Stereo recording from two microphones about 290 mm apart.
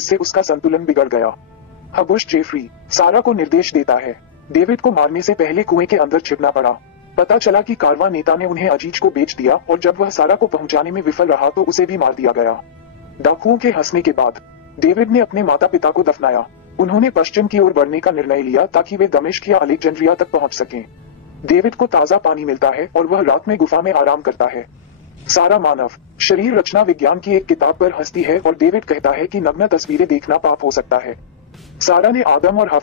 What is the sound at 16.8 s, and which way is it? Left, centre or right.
A man's voice, left.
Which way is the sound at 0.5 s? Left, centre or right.
Left.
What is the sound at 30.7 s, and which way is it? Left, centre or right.
A man's voice, left.